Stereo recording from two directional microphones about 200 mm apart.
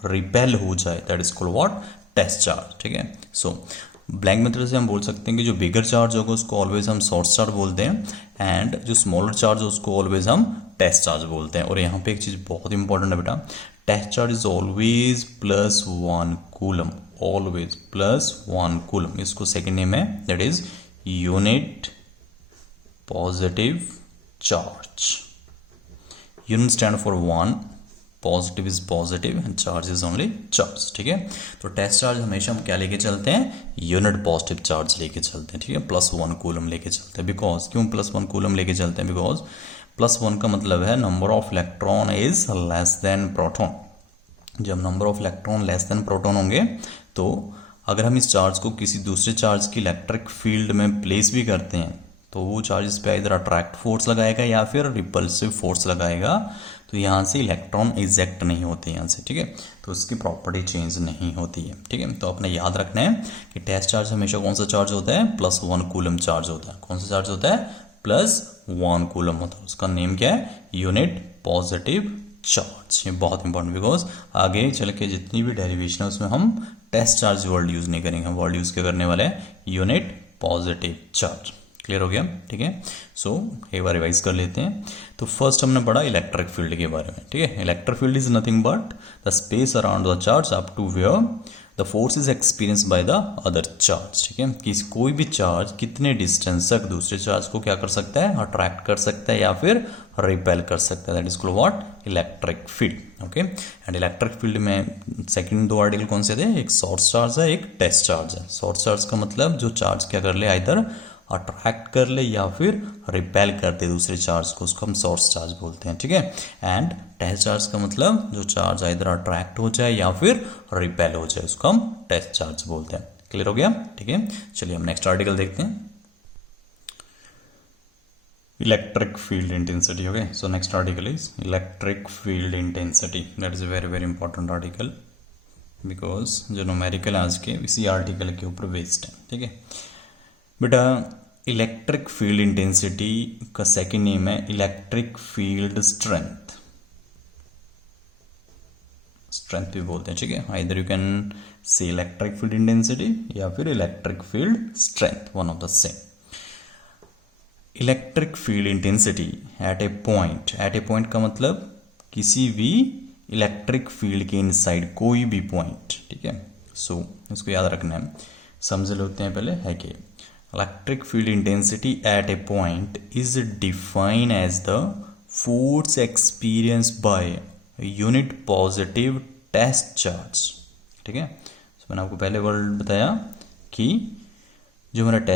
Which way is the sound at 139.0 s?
35° left (ahead or behind).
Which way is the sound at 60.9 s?
30° left (ahead or behind).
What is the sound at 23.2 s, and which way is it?
Speech, 30° left (ahead or behind).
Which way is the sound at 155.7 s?
30° left (ahead or behind).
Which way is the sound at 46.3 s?
35° left (ahead or behind).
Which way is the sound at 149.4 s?
30° left (ahead or behind).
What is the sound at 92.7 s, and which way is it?
Speech, 40° left (ahead or behind).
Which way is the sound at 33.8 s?
25° left (ahead or behind).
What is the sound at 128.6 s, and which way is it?
Speech, 30° left (ahead or behind).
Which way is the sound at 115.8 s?
35° left (ahead or behind).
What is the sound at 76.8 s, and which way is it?
Speech, 40° left (ahead or behind).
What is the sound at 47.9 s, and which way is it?
Speech, 40° left (ahead or behind).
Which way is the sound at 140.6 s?
35° left (ahead or behind).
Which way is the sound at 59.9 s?
15° left (ahead or behind).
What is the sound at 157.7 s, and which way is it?
Speech, 35° left (ahead or behind).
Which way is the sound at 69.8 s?
35° left (ahead or behind).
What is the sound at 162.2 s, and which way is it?
A man's voice, 35° left (ahead or behind).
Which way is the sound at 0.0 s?
30° left (ahead or behind).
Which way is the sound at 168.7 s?
25° left (ahead or behind).